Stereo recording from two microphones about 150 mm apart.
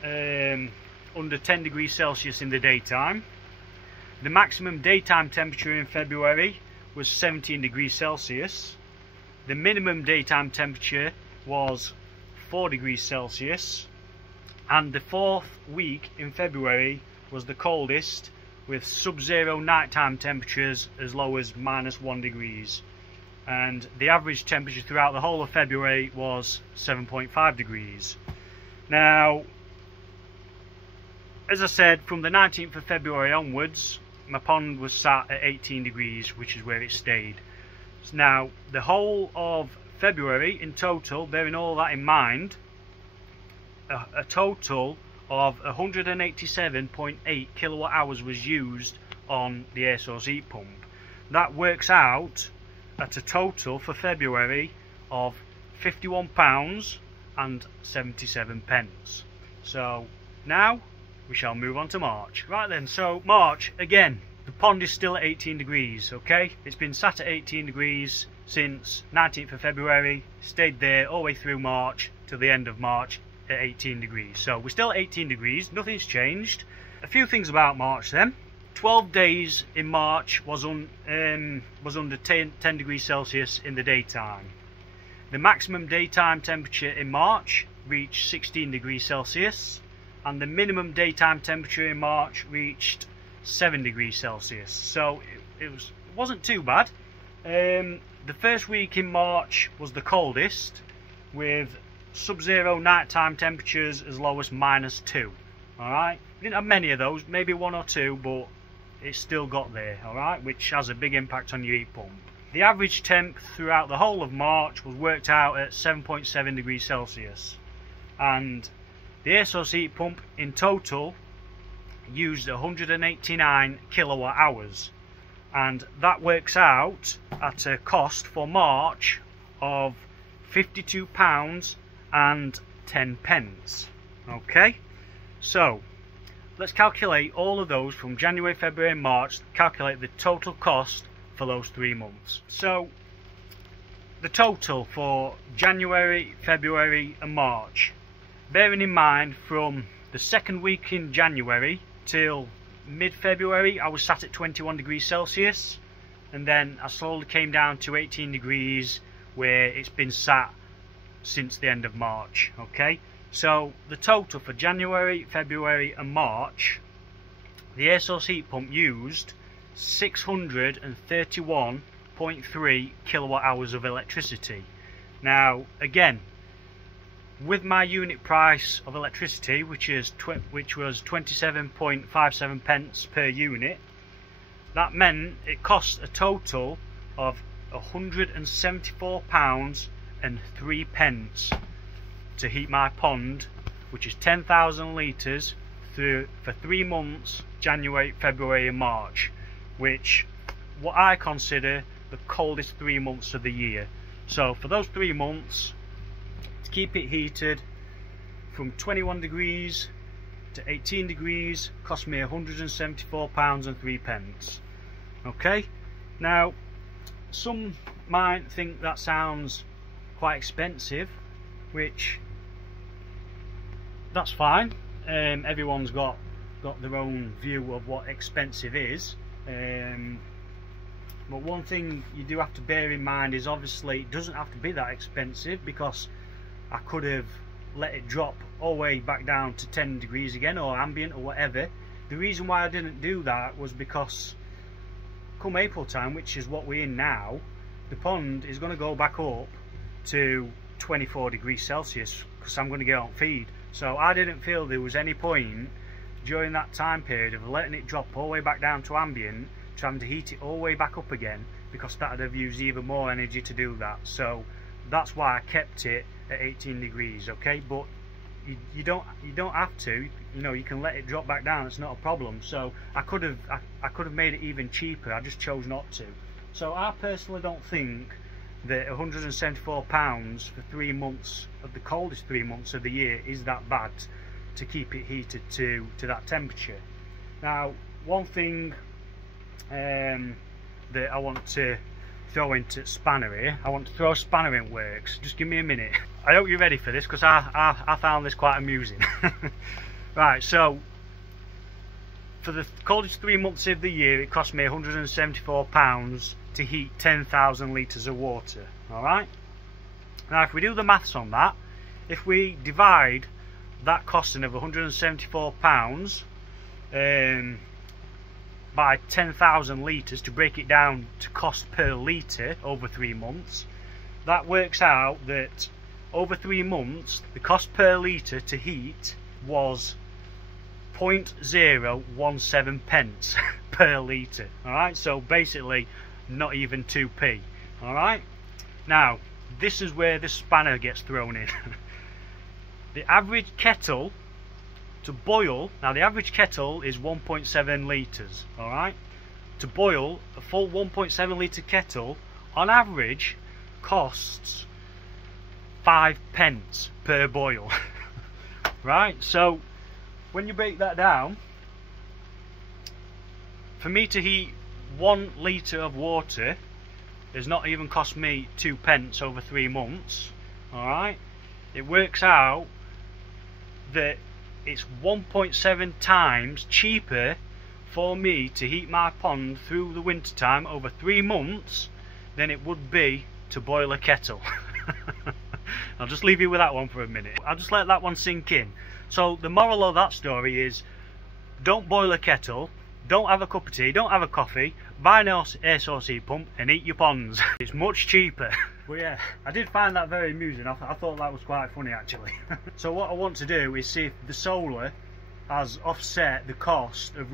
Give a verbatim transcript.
um, under ten degrees Celsius in the daytime. The maximum daytime temperature in February was seventeen degrees Celsius. The minimum daytime temperature was four degrees Celsius. And the fourth week in February was the coldest, with sub-zero nighttime temperatures as low as minus one degrees. And the average temperature throughout the whole of February was seven point five degrees. Now, as I said, from the nineteenth of February onwards, my pond was sat at eighteen degrees, which is where it stayed. Now, the whole of February in total, bearing all that in mind, a, a total of one hundred eighty-seven point eight kilowatt hours was used on the air source heat pump. That works out at a total for February of fifty-one pounds and seventy-seven pence. So now we shall move on to March. Right then, so March, again, the pond is still at eighteen degrees, okay? It's been sat at eighteen degrees since nineteenth of February, stayed there all the way through March till the end of March at eighteen degrees. So we're still at eighteen degrees, nothing's changed. A few things about March then. twelve days in March was, un, um, was under ten degrees Celsius in the daytime. The maximum daytime temperature in March reached sixteen degrees Celsius, and the minimum daytime temperature in March reached seven degrees Celsius. So it, it, was, it wasn't too bad. Um, the first week in March was the coldest, with sub-zero nighttime temperatures as low as minus two. Alright, we didn't have many of those, maybe one or two, but it still got there, alright, which has a big impact on your heat pump. The average temp throughout the whole of March was worked out at seven point seven degrees Celsius, and the air source heat pump in total used one hundred eighty-nine kilowatt hours, and that works out at a cost for March of fifty-two pounds and ten pence. Okay, so let's calculate all of those from January, February and March, calculate the total cost for those three months. So the total for January, February and March, bearing in mind from the second week in January till mid-February I was sat at twenty-one degrees Celsius, and then I slowly came down to eighteen degrees, where it's been sat since the end of March. Okay, so the total for January, February and March, the air source heat pump used six hundred thirty-one point three kilowatt hours of electricity. Now again, with my unit price of electricity, which is tw which was twenty-seven point five seven pence per unit, that meant it cost a total of one hundred seventy-four pounds and three pence to heat my pond, which is ten thousand litres through for three months, January, February and March, which what I consider the coldest three months of the year. So for those three months, to keep it heated from twenty-one degrees to eighteen degrees cost me one hundred seventy-four pounds and three pence. Okay, now some might think that sounds quite expensive, which that's fine. Um, everyone's got got their own view of what expensive is. Um, but one thing you do have to bear in mind is obviously it doesn't have to be that expensive, because I could have let it drop all the way back down to ten degrees again, or ambient or whatever. The reason why I didn't do that was because come April time, which is what we're in now, the pond is going to go back up to twenty-four degrees Celsius, because I'm going to get on feed. So I didn't feel there was any point during that time period of letting it drop all the way back down to ambient, trying to heat it all the way back up again, because that would have used even more energy to do that. So that's why I kept it at eighteen degrees. Okay, but you, you don't you don't have to, you know, you can let it drop back down, it's not a problem. So I could have I, I could have made it even cheaper, I just chose not to. So I personally don't think that one hundred and seventy-four pounds for three months of the coldest three months of the year is that bad to keep it heated to to that temperature. Now, one thing um, that I want to throw into spanner here, I want to throw a spanner in works. Just give me a minute. I hope you're ready for this, because I, I I found this quite amusing. Right, so for the coldest three months of the year, it cost me one hundred and seventy-four pounds to heat ten thousand litres of water. Alright, now if we do the maths on that, if we divide that costing of one hundred and seventy-four pounds um, by ten thousand litres to break it down to cost per litre over three months, that works out that over three months the cost per litre to heat was zero point zero one seven pence per litre. Alright, so basically not even two p. Alright, now this is where the spanner gets thrown in. The average kettle to boil, now the average kettle is one point seven litres. Alright, to boil a full one point seven litre kettle on average costs five pence per boil. Right, so when you break that down, for me to heat one litre of water has not even cost me two pence over three months. Alright, it works out that it's one point seven times cheaper for me to heat my pond through the winter time over three months than it would be to boil a kettle. I'll just leave you with that one for a minute. I'll just let that one sink in. So the moral of that story is, don't boil a kettle, don't have a cup of tea, don't have a coffee, buy an air source heat pump and heat your ponds. It's much cheaper. But yeah, I did find that very amusing. I, th I thought that was quite funny actually. So what I want to do is see if the solar has offset the cost of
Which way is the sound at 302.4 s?
15° left (ahead or behind).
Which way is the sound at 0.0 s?
15° left (ahead or behind).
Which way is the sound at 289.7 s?
25° left (ahead or behind).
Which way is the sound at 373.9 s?
10° left (ahead or behind).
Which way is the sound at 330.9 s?
15° left (ahead or behind).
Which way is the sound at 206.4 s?
15° left (ahead or behind).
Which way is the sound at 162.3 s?
15° left (ahead or behind).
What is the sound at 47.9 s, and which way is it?
Speech, 10° left (ahead or behind).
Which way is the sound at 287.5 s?
25° left (ahead or behind).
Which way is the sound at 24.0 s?
10° left (ahead or behind).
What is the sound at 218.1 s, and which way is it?
Speech, 10° left (ahead or behind).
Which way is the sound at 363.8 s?
10° left (ahead or behind).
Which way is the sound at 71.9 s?
10° left (ahead or behind).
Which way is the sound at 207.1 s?
10° left (ahead or behind).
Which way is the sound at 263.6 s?
15° left (ahead or behind).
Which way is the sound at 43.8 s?
5° left (ahead or behind).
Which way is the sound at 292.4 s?
15° left (ahead or behind).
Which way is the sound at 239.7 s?
20° left (ahead or behind).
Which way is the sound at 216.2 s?
10° left (ahead or behind).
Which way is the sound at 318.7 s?
10° left (ahead or behind).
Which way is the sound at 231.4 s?
30° left (ahead or behind).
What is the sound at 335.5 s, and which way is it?
Speech, 10° left (ahead or behind).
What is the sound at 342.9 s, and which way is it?
A man's voice, 10° left (ahead or behind).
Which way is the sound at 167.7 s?
10° left (ahead or behind).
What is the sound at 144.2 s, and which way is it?
Speech, 10° left (ahead or behind).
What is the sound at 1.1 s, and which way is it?
A man's voice, 10° left (ahead or behind).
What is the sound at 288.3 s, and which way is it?
Speech, 25° left (ahead or behind).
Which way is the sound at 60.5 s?
10° left (ahead or behind).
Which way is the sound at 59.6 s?
20° left (ahead or behind).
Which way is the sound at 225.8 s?
25° left (ahead or behind).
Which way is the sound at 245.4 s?
20° left (ahead or behind).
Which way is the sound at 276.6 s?
25° left (ahead or behind).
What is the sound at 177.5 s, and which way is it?
Speech, 10° left (ahead or behind).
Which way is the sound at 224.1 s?
10° left (ahead or behind).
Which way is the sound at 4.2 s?
10° left (ahead or behind).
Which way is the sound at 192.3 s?
10° left (ahead or behind).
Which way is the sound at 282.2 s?
15° left (ahead or behind).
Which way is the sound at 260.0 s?
25° left (ahead or behind).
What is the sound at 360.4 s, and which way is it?
Speech, 20° left (ahead or behind).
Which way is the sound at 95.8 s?
10° left (ahead or behind).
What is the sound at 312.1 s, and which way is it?
Speech, 15° left (ahead or behind).